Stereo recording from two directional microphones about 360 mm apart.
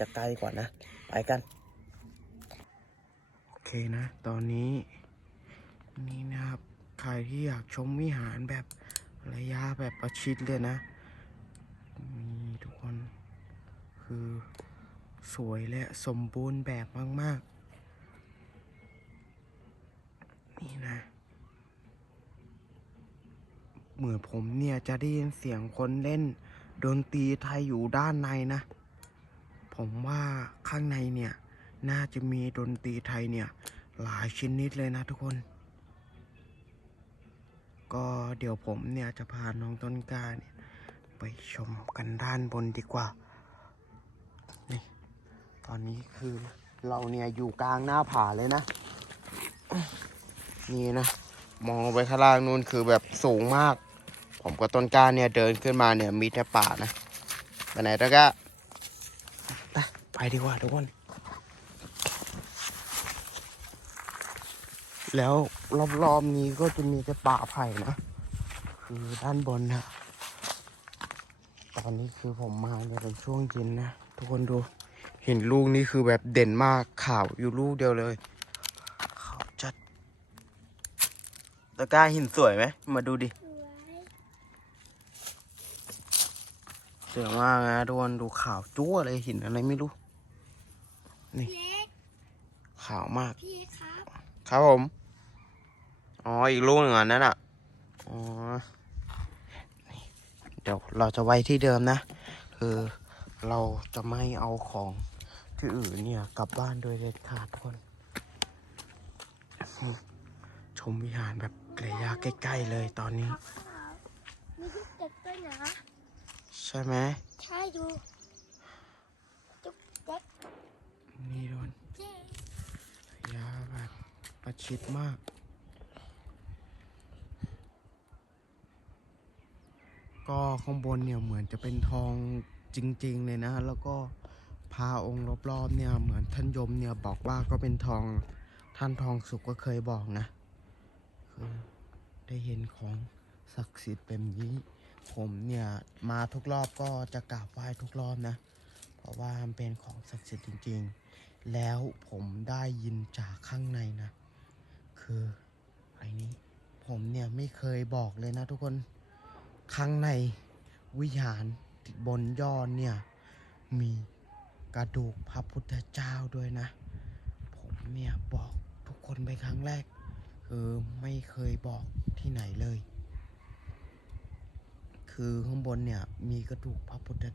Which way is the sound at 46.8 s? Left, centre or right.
Centre.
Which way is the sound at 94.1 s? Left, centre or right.
Centre.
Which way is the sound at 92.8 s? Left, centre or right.
Centre.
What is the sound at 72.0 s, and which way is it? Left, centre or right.
Speech, centre.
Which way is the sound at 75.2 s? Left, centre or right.
Centre.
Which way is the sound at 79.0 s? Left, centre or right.
Centre.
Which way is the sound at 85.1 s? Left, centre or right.
Centre.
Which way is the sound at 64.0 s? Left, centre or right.
Centre.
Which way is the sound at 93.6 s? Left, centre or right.
Centre.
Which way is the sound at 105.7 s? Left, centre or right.
Centre.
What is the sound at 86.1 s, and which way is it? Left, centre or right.
Walk, centre.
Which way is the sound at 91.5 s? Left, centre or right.
Centre.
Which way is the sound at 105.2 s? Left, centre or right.
Centre.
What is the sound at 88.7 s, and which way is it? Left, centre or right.
Speech, centre.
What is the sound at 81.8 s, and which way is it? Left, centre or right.
Speech, centre.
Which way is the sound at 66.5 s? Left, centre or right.
Centre.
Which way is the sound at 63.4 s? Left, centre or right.
Centre.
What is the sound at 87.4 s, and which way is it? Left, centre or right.
Speech, centre.